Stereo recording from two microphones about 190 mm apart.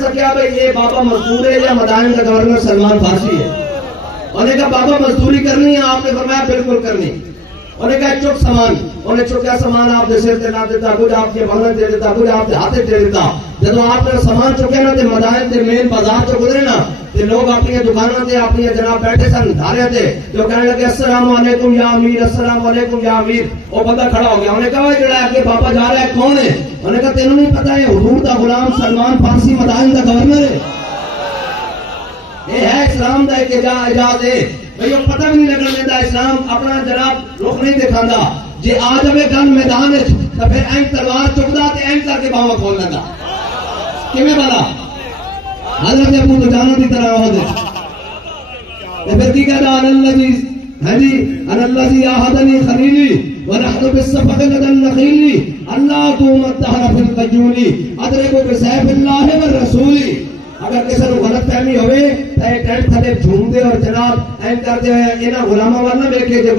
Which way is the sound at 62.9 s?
Centre (ahead or behind).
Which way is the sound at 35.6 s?
Centre (ahead or behind).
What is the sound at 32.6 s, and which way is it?
A man's voice, centre (ahead or behind).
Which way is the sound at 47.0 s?
Centre (ahead or behind).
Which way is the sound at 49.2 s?
Centre (ahead or behind).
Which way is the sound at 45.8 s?
Centre (ahead or behind).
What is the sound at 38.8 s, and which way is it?
A man's voice, centre (ahead or behind).